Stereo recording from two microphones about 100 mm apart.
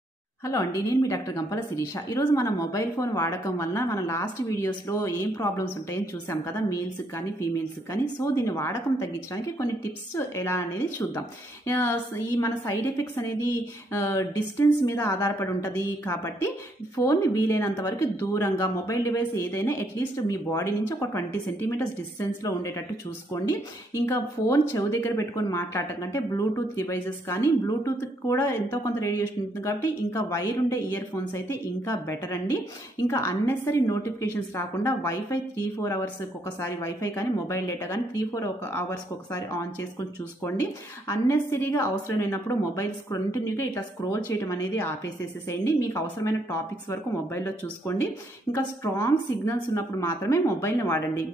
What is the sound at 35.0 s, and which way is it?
A woman's voice, 30° left (ahead or behind).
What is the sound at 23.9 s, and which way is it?
Speech, 30° left (ahead or behind).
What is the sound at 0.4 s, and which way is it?
A woman's voice, 35° left (ahead or behind).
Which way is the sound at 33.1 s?
25° left (ahead or behind).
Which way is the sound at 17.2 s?
30° left (ahead or behind).